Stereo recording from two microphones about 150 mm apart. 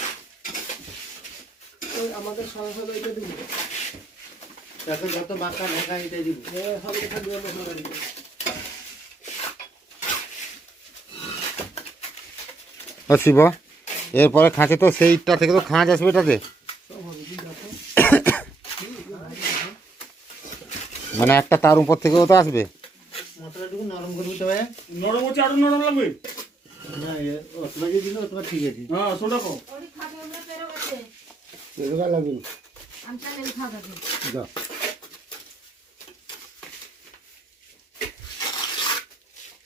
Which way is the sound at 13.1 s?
15° left (ahead or behind).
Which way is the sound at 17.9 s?
15° left (ahead or behind).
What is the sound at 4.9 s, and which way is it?
Speech, 45° left (ahead or behind).